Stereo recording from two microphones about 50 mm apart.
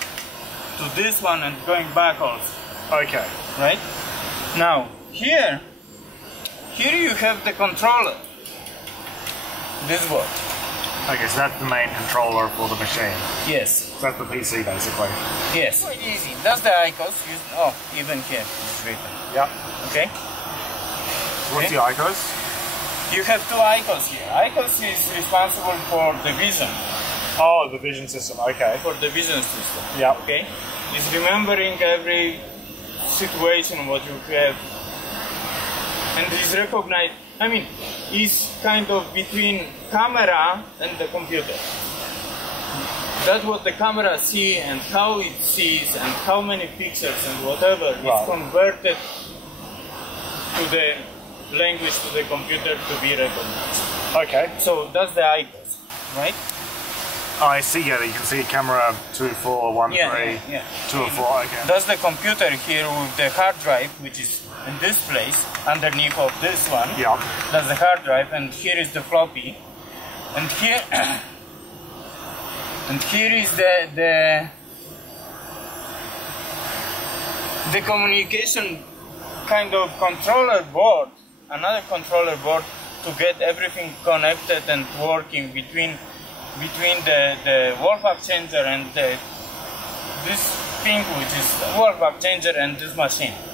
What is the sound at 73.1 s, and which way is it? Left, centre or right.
Speech, left.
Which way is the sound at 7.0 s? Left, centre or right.
Left.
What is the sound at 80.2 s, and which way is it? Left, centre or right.
Speech, left.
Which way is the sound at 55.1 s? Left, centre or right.
Left.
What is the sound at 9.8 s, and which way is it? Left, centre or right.
Speech, left.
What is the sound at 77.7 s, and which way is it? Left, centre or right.
Speech, left.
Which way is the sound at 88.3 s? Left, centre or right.
Left.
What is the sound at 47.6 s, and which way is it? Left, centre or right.
Speech, left.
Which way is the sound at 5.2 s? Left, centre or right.
Left.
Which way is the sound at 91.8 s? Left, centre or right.
Left.